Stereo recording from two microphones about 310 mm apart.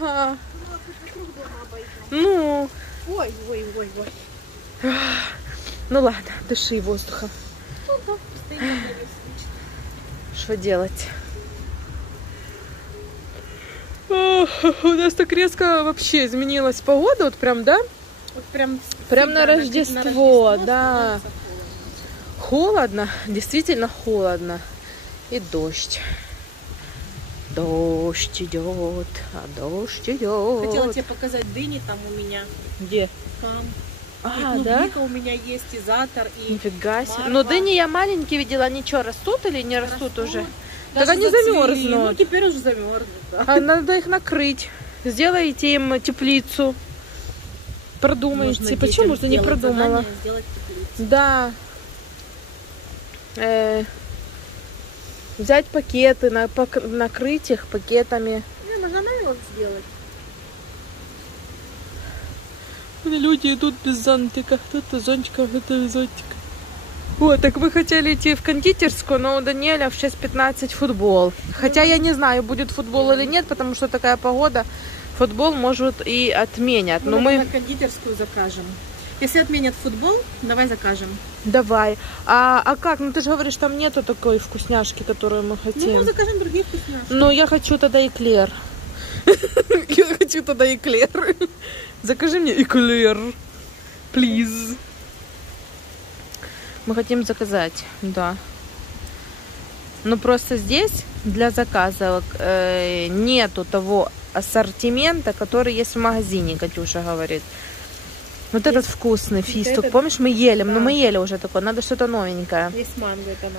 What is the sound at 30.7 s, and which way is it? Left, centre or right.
Speech, right.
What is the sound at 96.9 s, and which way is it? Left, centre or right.
Speech, centre.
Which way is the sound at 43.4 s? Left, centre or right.
Centre.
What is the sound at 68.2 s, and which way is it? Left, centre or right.
Speech, centre.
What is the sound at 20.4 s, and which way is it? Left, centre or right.
Speech, centre.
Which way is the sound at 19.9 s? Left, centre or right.
Right.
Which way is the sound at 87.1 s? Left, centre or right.
Centre.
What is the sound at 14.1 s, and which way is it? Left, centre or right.
Speech, centre.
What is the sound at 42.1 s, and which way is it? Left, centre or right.
Speech, right.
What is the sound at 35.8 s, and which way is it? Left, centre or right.
Speech, right.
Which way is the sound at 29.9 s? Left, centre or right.
Centre.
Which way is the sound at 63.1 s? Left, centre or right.
Centre.